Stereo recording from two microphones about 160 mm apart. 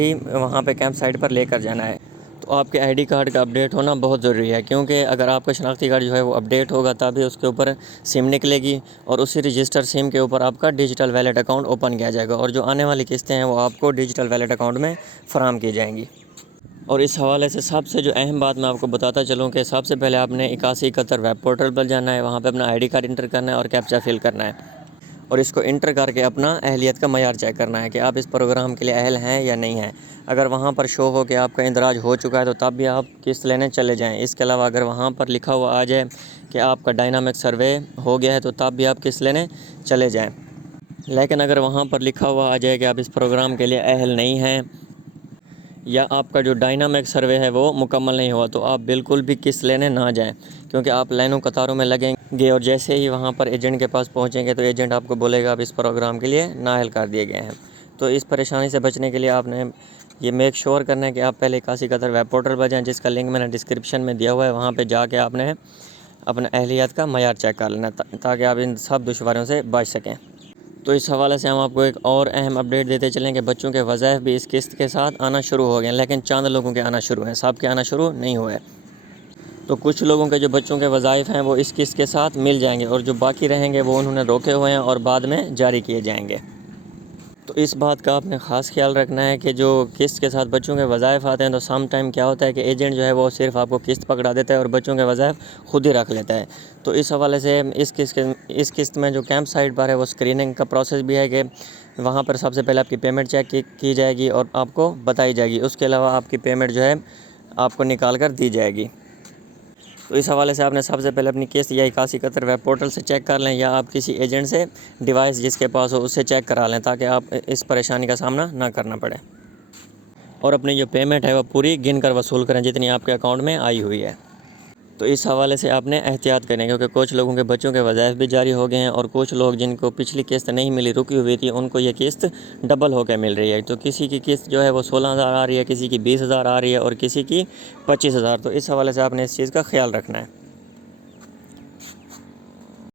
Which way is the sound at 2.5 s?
50° right (ahead or behind).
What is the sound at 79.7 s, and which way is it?
Speech, 35° right (ahead or behind).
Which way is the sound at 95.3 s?
35° right (ahead or behind).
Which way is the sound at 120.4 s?
55° right (ahead or behind).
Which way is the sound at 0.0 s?
25° right (ahead or behind).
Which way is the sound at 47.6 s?
50° right (ahead or behind).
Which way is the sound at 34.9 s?
45° right (ahead or behind).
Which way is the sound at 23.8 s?
45° right (ahead or behind).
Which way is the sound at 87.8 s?
45° right (ahead or behind).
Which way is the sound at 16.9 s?
45° right (ahead or behind).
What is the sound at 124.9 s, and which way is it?
Speech, 35° right (ahead or behind).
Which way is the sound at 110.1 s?
30° right (ahead or behind).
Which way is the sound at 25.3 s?
35° right (ahead or behind).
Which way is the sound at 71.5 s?
45° right (ahead or behind).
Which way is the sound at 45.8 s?
55° right (ahead or behind).